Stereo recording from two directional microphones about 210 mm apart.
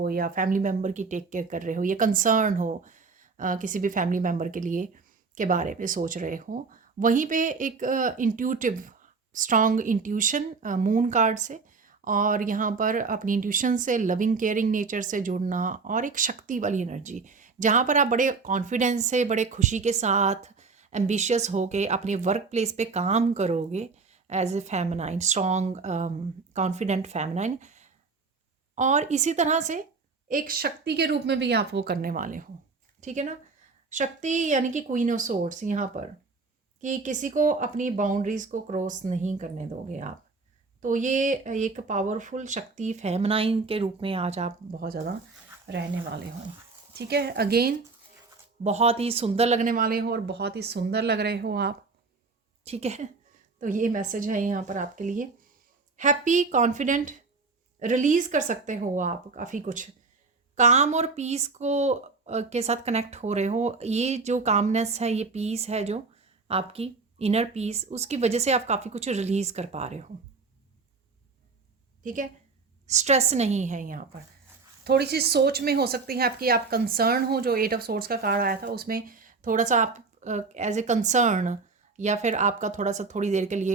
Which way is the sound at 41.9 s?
35° right (ahead or behind).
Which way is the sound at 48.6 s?
30° right (ahead or behind).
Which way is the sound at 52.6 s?
30° right (ahead or behind).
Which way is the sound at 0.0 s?
45° right (ahead or behind).